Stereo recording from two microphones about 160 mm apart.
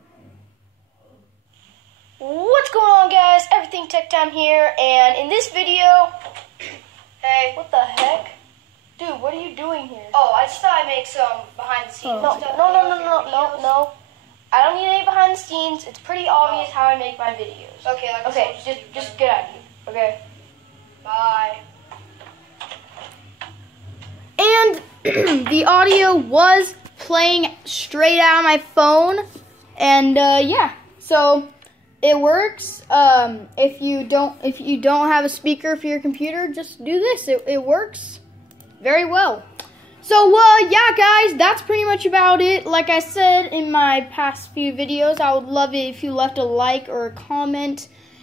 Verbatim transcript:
What's going on, guys? Everything Tech Time here, and in this video, hey, what the heck, dude? What are you doing here? Oh, I just thought I'd make some behind the scenes oh. stuff. No, no, no, no, no, no, no. I don't need any behind the scenes. It's pretty obvious oh. how I make my videos. Okay, like okay, just just, just get out of here. Okay. Bye. And the audio was playing straight out of my phone, and uh, yeah, so. It works. Um, if you don't, if you don't have a speaker for your computer, just do this. It, it works very well. So, uh, yeah, guys, that's pretty much about it. Like I said in my past few videos, I would love it if you left a like or a comment.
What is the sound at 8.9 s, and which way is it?
A woman's voice, 75° right (ahead or behind).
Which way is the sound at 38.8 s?
5° left (ahead or behind).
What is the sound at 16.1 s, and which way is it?
A woman's voice, 80° right.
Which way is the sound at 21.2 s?
85° right.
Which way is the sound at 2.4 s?
80° right.